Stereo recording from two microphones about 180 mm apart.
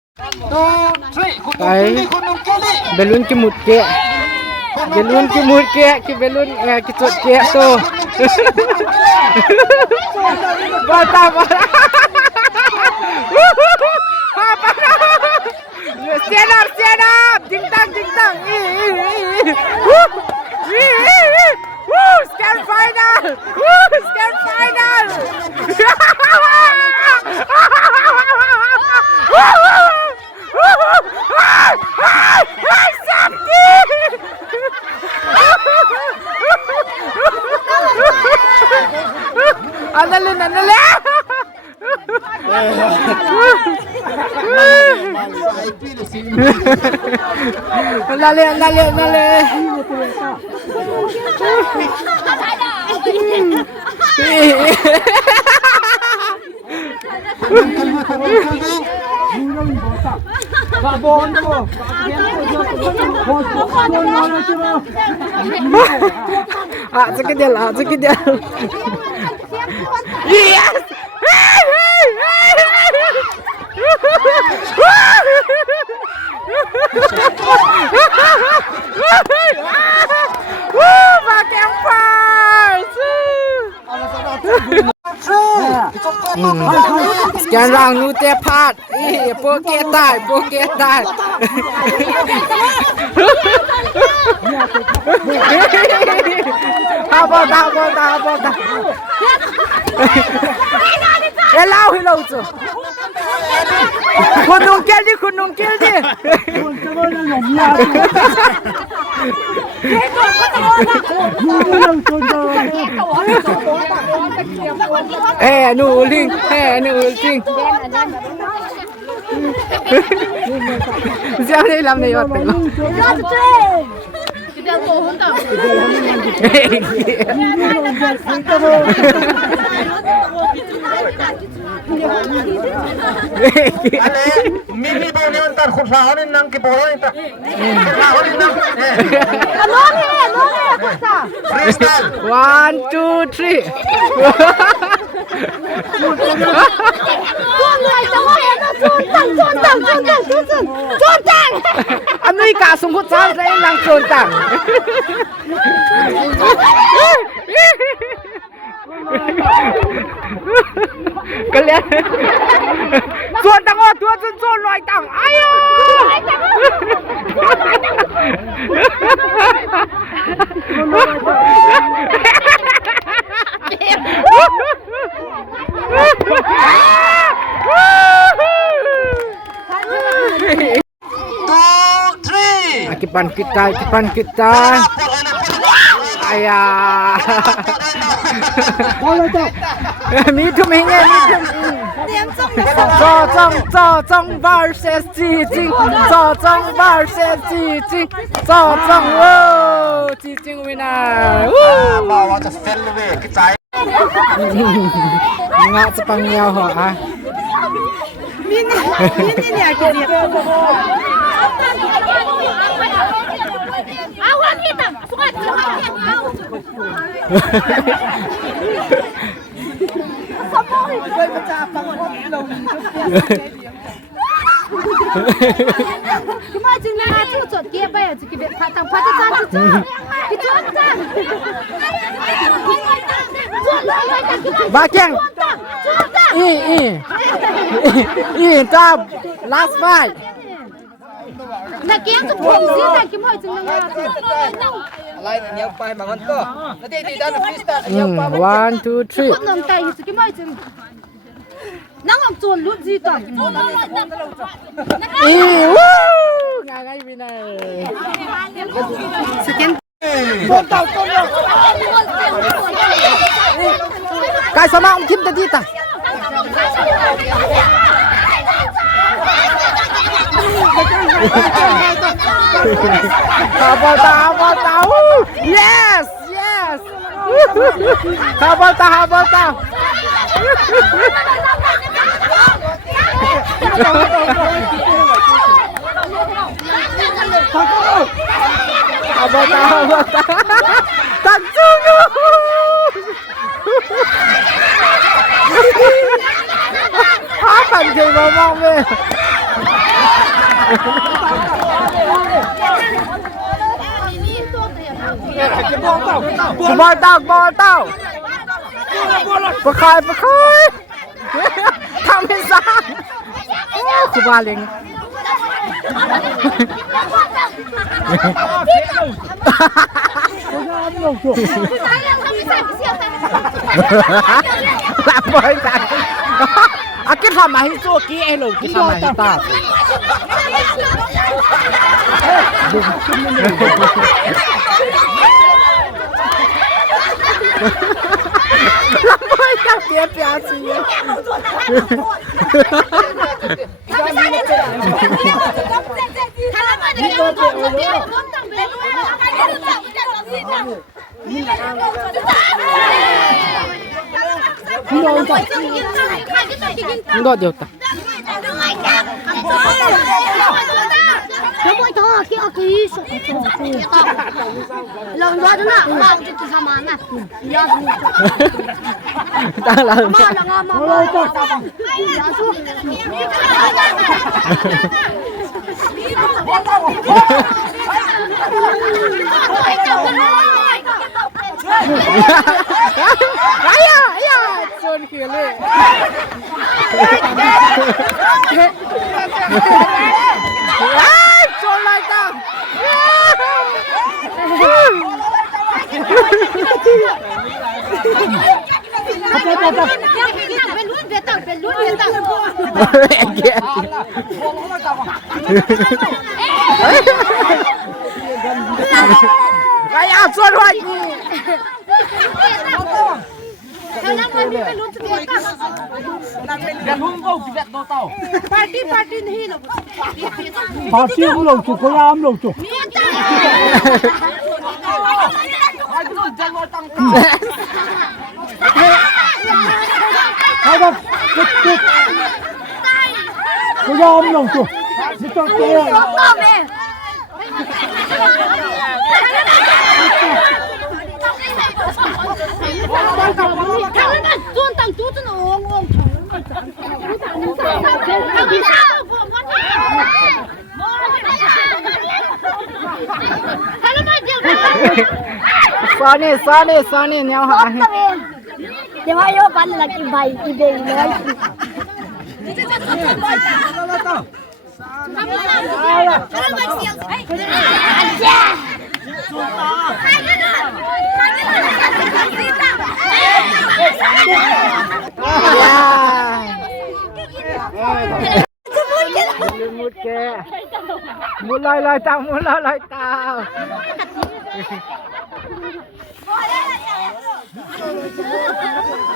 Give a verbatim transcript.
Ay, belun cemut kek. Belun cemut kek, ke belun eh kecut kek tu. Batap. Stand up, stand up. Ding dang, ding dang. Woo, stand final. Woo, stand final. Andale, andale. Andale, andale, andale. Babon tu. Ah, sekejap lah, sekejap. Yes. Woo, back and forth. Sekian round nu tepat. Eh, poket tai, poket tai. Apa tak, apa tak, apa tak. Hello, hello tu. Kunung kel di, kunung kel di. Eh, nu uling, eh, nu uling. Siapa ni làm này vậy? Kita tu hendak. Ale, mimi bani antar khusah ni nang kiporo ni tak. Khusah ni nang. Long ni, long ni khusah. Freestyle. One, two, three. Anh ấy cả súng hút sao sẽ năng trồn tảng. Kalian trồn tảng oh, tua trồn trồn loài tảng. Ayo. Kipan kita, kipan kita. Ayah. Mi tu mi nghe, mi tu. Zhao Zhong, Zhao Zhong versus Ji Jing. Zhao Zhong versus Ji Jing. Zhao Zhong, wow, Ji Jing winner. Woo. Bawa ke fell away, kita. Ngak sepanjang ho ah. Ini, ini ni aku dia. Awak kita, sukat sukat. Semua itu macam bangun long. Cuma jenah tu jod dia bayar jadi patang patang patang tu. Kita patang. Bakang. Eh eh. Eh tak. Last fight. Nak kian tu pun sih tak kimoi jenah. Lain yang pai mangan tu. Nanti di dalam freestyle yang pai. One two three. Kau nak tay itu kimoi jenah. Nang ang chon lut ji ta. Eh, woo! Ngai winner. Second. Kai sama ông kim ta di ta. Habal ta, habal ta. Yes, yes. Habal ta, habal ta. Habal ta, habal ta. Tangsung. Hãy subscribe cho kênh Ghiền Mì Gõ để không bỏ lỡ những video hấp dẫn. Bơ khai bơ khaiทำให้ซ่าครูบาเล็งหลับไปกันอากิทำมาให้โซ่กี้ไอ้หลงกิทำมาให้ตา别表情。Enggak dia tak. Kamu itu kira kira Lòng gió đó nè, lòng thì sao mà nè. Ta là mà là ngon mà. Rồi cho. Giá xuống. Ai à, ai à, xuân kia lên. Xuân lại ta. Cái áo xuân hoài. Party party नहीं लोग. Party हम लोग चुप हो या हम लोग चुप. Hai con, chụp chụp. Ho ya हम लोग चुप. Đi cho tôi. Sani, Sani, Sani nhau hả? Để mà vô bắn là kim bài thì về nói. Một kẻ, một lời lời tao, một lời lời tao.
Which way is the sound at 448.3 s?
85° left.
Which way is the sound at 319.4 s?
20° left (ahead or behind).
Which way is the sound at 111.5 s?
15° left (ahead or behind).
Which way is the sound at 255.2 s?
20° left (ahead or behind).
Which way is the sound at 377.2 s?
25° left (ahead or behind).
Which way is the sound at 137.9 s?
90° left.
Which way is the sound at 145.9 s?
20° left (ahead or behind).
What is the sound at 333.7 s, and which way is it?
Speech, 25° left (ahead or behind).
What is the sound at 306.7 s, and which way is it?
Speech, 15° left (ahead or behind).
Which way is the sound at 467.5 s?
50° left (ahead or behind).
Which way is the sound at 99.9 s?
15° left (ahead or behind).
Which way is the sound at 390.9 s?
20° left (ahead or behind).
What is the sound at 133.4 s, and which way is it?
Speech, 15° left (ahead or behind).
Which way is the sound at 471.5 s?
90° left.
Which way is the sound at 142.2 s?
5° right (ahead or behind).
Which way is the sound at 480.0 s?
10° left (ahead or behind).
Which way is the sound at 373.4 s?
50° left (ahead or behind).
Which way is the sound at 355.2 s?
90° left.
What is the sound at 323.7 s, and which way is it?
Speech, 15° left (ahead or behind).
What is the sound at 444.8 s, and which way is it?
Speech, 55° left (ahead or behind).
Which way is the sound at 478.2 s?
25° left (ahead or behind).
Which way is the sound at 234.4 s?
35° left (ahead or behind).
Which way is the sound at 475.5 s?
20° left (ahead or behind).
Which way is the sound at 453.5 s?
90° left.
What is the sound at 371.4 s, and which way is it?
Speech, 30° left (ahead or behind).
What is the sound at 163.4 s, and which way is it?
Speech, 10° left (ahead or behind).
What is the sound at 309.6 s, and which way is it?
Speech, 15° left (ahead or behind).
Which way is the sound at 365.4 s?
60° left (ahead or behind).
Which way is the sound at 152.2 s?
Centre (ahead or behind).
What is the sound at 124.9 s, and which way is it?
Speech, 90° left.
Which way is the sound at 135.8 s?
90° left.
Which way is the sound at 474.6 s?
90° left.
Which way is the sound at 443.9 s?
90° left.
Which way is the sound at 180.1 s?
20° left (ahead or behind).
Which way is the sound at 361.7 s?
65° left (ahead or behind).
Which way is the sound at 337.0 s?
25° left (ahead or behind).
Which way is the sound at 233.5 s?
20° left (ahead or behind).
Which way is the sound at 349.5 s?
25° left (ahead or behind).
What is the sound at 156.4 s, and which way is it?
Speech, 20° left (ahead or behind).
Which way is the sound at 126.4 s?
10° left (ahead or behind).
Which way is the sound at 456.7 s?
25° left (ahead or behind).